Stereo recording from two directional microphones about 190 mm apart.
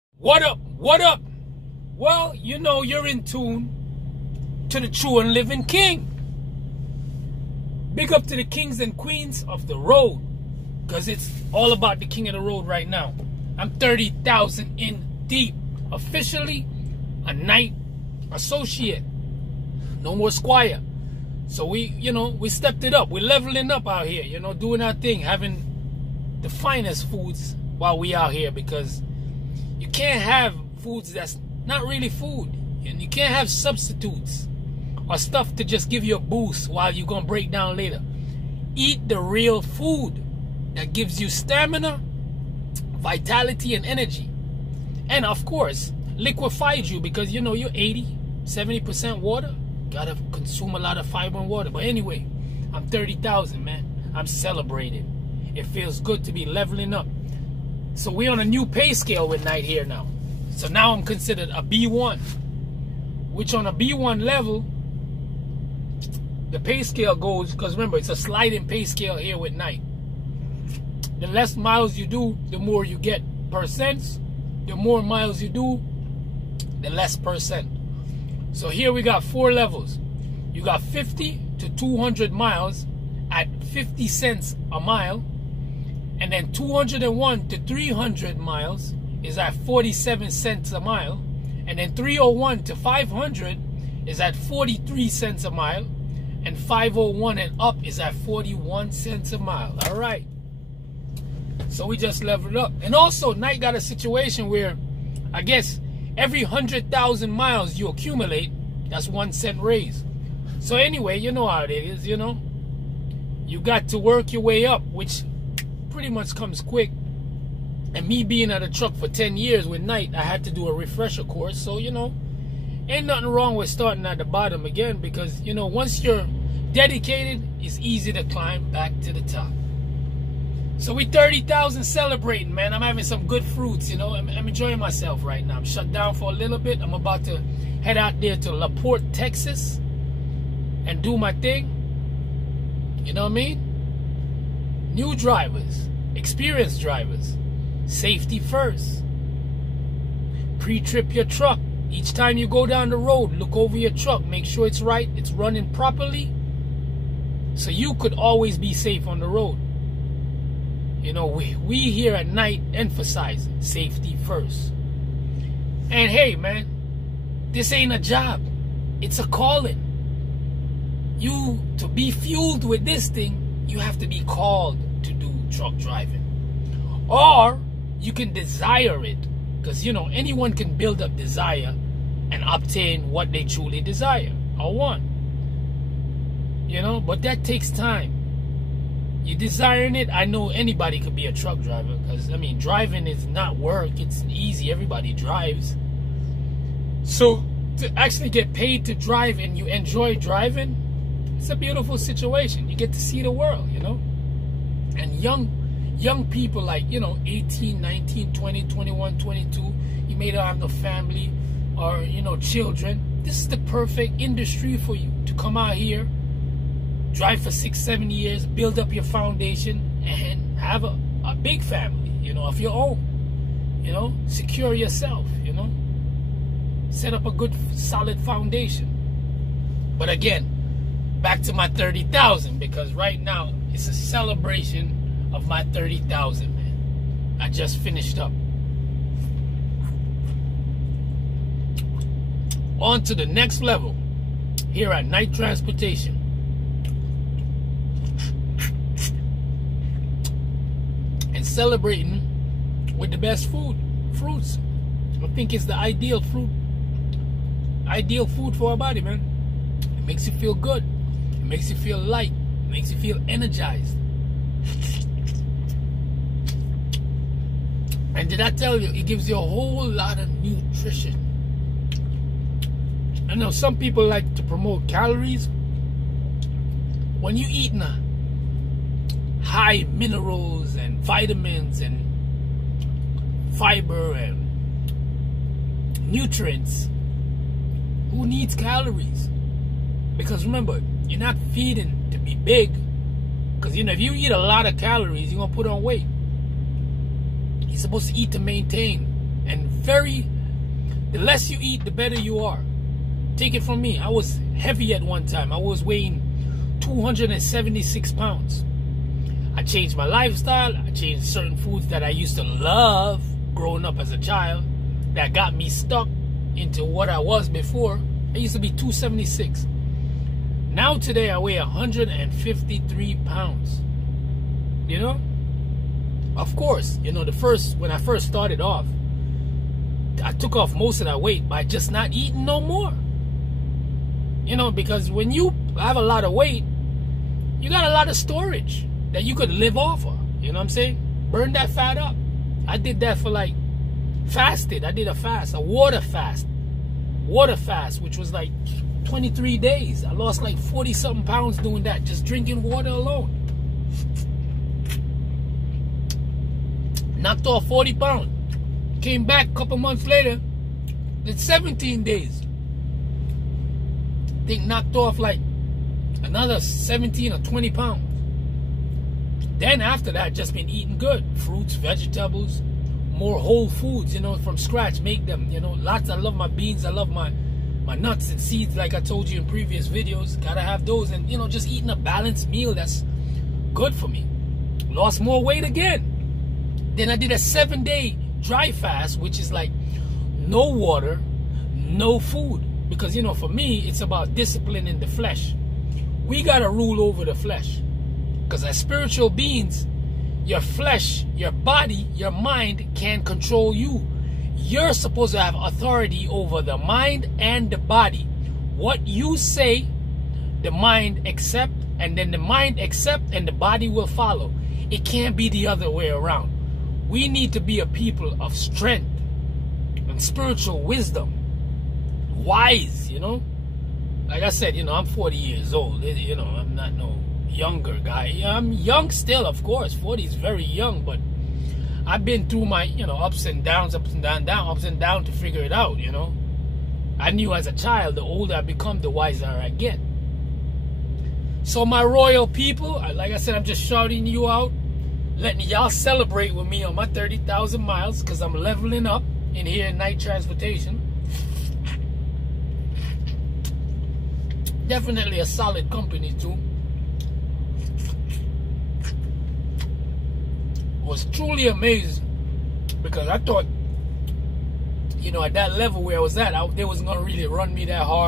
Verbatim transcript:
What up? What up? Well, you know you're in tune to the true and living king. Big up to the kings and queens of the road, because it's all about the king of the road right now. I'm thirty thousand in deep. Officially a knight associate. No more squire. So we, you know, we stepped it up. We're leveling up out here, you know, doing our thing, having the finest foods while we out here, because you can't have foods that's not really food. And you can't have substitutes or stuff to just give you a boost while you're going to break down later. Eat the real food that gives you stamina, vitality, and energy. And of course, liquefies you, because you know you're eighty, seventy percent water. Gotta consume a lot of fiber and water. But anyway, I'm thirty thousand, man. I'm celebrating. It feels good to be leveling up. So we're on a new pay scale with Knight here now. So now I'm considered a B one, which on a B one level, the pay scale goes, because remember, it's a sliding pay scale here with Knight. The less miles you do, the more you get percents. The more miles you do, the less percent. So here we got four levels. You got fifty to two hundred miles at fifty cents a mile. And then two hundred one to three hundred miles is at forty-seven cents a mile. And then three oh one to five hundred is at forty-three cents a mile. And five oh one and up is at forty-one cents a mile. All right. So we just leveled up. And also, Knight got a situation where, I guess, every one hundred thousand miles you accumulate, that's one cent raise. So anyway, you know how it is, you know. You got to work your way up, which pretty much comes quick. And me being at a truck for ten years with Knight, I had to do a refresher course. So, you know, ain't nothing wrong with starting at the bottom again, because, you know, once you're dedicated, it's easy to climb back to the top. So we thirty thousand celebrating, man. I'm having some good fruits, you know. I'm, I'm enjoying myself right now. I'm shut down for a little bit. I'm about to head out there to La Porte, Texas, and do my thing. You know what I mean? New drivers, experienced drivers, safety first. Pre-trip your truck. Each time you go down the road, look over your truck. Make sure it's right, it's running properly, so you could always be safe on the road. You know, we, we here at Knight emphasize safety first. And hey, man, this ain't a job. It's a calling. You, to be fueled with this thing, you have to be called to do truck driving. Or you can desire it. Because, you know, anyone can build up desire and obtain what they truly desire or want. You know, but that takes time. You desiring it, I know anybody could be a truck driver, because I mean, driving is not work, it's easy, everybody drives. So to actually get paid to drive and you enjoy driving, it's a beautiful situation. You get to see the world, you know. And young young people like, you know, eighteen, nineteen, twenty, twenty-one, twenty-two, you may not have no family or, you know, children. This is the perfect industry for you to come out here, drive for six, seven years, build up your foundation, and have a, a big family, you know, of your own. You know, secure yourself, you know. Set up a good, solid foundation. But again, back to my thirty thousand, because right now, it's a celebration of my thirty thousand, man. I just finished up. On to the next level. here at Knight Transportation. And celebrating with the best food, fruits. I think it's the ideal fruit, ideal food for our body, man. It makes you feel good. It makes you feel light. It makes you feel energized. And did I tell you, it gives you a whole lot of nutrition. I know some people like to promote calories. When you eat a high minerals and vitamins and fiber and nutrients, who needs calories? Because remember, you're not feeding to be big. Because you know, if you eat a lot of calories, you're gonna put on weight. You're supposed to eat to maintain. And very, the less you eat, the better you are. Take it from me, I was heavy at one time. I was weighing two hundred seventy-six pounds. I changed my lifestyle. I changed certain foods that I used to love growing up as a child that got me stuck into what I was before. I used to be two seventy-six. Now today I weigh one hundred fifty-three pounds. You know? Of course, you know, the first, when I first started off, I took off most of that weight by just not eating no more. You know, because when you have a lot of weight, you got a lot of storage that you could live off of. You know what I'm saying? Burn that fat up. I did that for like, fasted. I did a fast, a water fast. Water fast, which was like twenty-three days. I lost like forty something pounds doing that, just drinking water alone. Knocked off forty pounds. Came back a couple months later, did seventeen days. I think knocked off like another seventeen or twenty pounds. Then after that, just been eating good. Fruits, vegetables, more whole foods, you know, from scratch. Make them, you know, lots. I love my beans. I love my, my nuts and seeds, like I told you in previous videos. Gotta have those. And, you know, just eating a balanced meal that's good for me. Lost more weight again. Then I did a seven day dry fast, which is like no water, no food. Because, you know, for me, it's about disciplining the flesh. We got to rule over the flesh. Because as spiritual beings, your flesh, your body, your mind can't control you. You're supposed to have authority over the mind and the body. What you say, the mind accept, and then the mind accept and the body will follow. It can't be the other way around. We need to be a people of strength and spiritual wisdom. Wise, you know. Like I said, you know, I'm forty years old. You know, I'm not no younger guy. I'm young still, of course. forty is very young, but I've been through my, you know, ups and downs, ups and down, down, ups and down to figure it out, you know. I knew as a child, the older I become, the wiser I get. So my royal people, like I said, I'm just shouting you out, letting y'all celebrate with me on my thirty thousand miles, because I'm leveling up in here in Knight Transportation. Definitely a solid company too. Was truly amazed because I thought, you know, at that level where I was at, I, they wasn't gonna really run me that hard.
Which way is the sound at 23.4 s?
5° right (ahead or behind).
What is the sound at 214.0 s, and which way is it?
Music, 10° right (ahead or behind).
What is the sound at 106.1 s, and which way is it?
Speech, centre (ahead or behind).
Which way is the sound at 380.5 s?
Centre (ahead or behind).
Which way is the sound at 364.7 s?
10° right (ahead or behind).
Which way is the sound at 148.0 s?
5° right (ahead or behind).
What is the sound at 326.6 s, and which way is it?
Speech, 10° right (ahead or behind).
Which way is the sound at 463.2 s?
10° right (ahead or behind).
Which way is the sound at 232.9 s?
10° right (ahead or behind).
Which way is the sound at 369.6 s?
5° right (ahead or behind).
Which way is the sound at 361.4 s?
5° right (ahead or behind).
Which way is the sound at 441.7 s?
Centre (ahead or behind).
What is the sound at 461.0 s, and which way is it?
Speech, 5° right (ahead or behind).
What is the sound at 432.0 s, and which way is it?
Speech, 5° right (ahead or behind).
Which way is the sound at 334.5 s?
10° right (ahead or behind).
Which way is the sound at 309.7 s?
10° right (ahead or behind).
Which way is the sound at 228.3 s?
10° right (ahead or behind).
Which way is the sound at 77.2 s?
5° right (ahead or behind).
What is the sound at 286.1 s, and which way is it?
Speech, 10° right (ahead or behind).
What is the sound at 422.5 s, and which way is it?
Speech, 5° right (ahead or behind).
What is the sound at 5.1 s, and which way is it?
Speech, centre (ahead or behind).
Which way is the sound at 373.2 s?
10° right (ahead or behind).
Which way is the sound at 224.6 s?
10° right (ahead or behind).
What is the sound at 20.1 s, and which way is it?
Speech, 10° right (ahead or behind).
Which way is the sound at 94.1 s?
Centre (ahead or behind).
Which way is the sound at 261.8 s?
Centre (ahead or behind).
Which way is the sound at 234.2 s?
Centre (ahead or behind).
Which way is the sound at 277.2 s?
10° right (ahead or behind).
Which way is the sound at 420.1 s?
5° right (ahead or behind).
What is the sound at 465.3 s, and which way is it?
Speech, 10° right (ahead or behind).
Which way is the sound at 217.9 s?
10° right (ahead or behind).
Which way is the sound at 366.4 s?
5° right (ahead or behind).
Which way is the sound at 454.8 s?
10° right (ahead or behind).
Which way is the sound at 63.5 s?
5° right (ahead or behind).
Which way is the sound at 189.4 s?
10° right (ahead or behind).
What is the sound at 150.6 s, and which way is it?
Speech, 5° right (ahead or behind).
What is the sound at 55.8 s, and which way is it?
Speech, 10° right (ahead or behind).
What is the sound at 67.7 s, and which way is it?
Speech, 5° right (ahead or behind).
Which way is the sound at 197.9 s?
10° right (ahead or behind).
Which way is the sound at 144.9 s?
5° right (ahead or behind).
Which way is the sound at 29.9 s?
Centre (ahead or behind).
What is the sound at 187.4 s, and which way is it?
Speech, 5° right (ahead or behind).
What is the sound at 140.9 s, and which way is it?
Speech, 5° right (ahead or behind).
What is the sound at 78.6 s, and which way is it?
Speech, 5° right (ahead or behind).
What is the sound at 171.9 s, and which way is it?
Speech, 10° right (ahead or behind).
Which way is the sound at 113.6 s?
5° right (ahead or behind).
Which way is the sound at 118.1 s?
5° right (ahead or behind).